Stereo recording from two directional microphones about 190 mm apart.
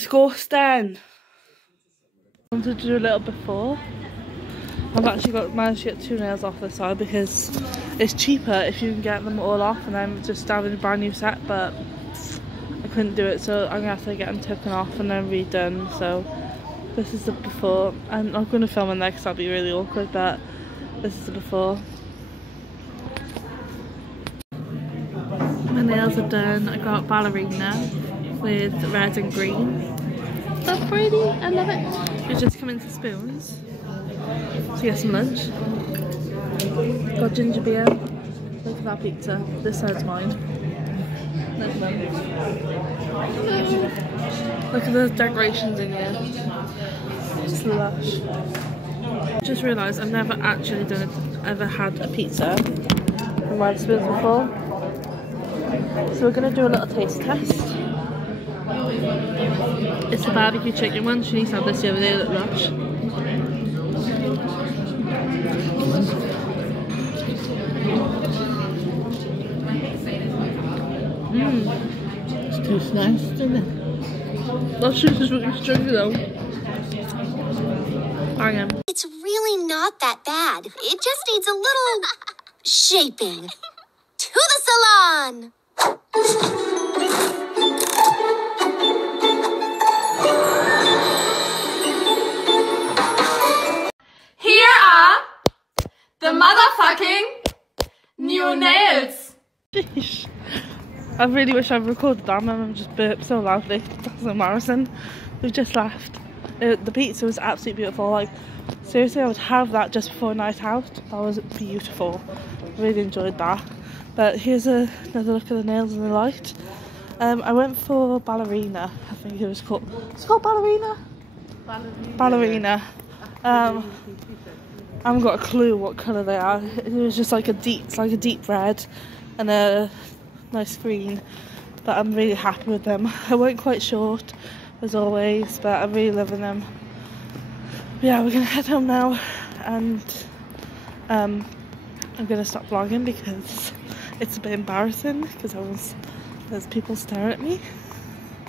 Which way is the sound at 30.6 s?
10° left (ahead or behind).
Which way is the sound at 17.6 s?
10° left (ahead or behind).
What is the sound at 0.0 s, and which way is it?
Speech, 5° left (ahead or behind).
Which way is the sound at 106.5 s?
10° left (ahead or behind).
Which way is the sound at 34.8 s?
5° left (ahead or behind).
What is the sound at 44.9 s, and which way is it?
Speech, 20° left (ahead or behind).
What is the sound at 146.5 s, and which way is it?
Speech, 15° left (ahead or behind).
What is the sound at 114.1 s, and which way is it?
A woman's voice, 5° right (ahead or behind).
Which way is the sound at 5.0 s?
5° left (ahead or behind).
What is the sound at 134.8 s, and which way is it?
Speech, 5° left (ahead or behind).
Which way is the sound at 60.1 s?
10° left (ahead or behind).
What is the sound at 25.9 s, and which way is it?
Speech, 5° right (ahead or behind).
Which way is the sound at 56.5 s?
10° right (ahead or behind).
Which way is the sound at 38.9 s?
20° right (ahead or behind).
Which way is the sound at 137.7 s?
5° left (ahead or behind).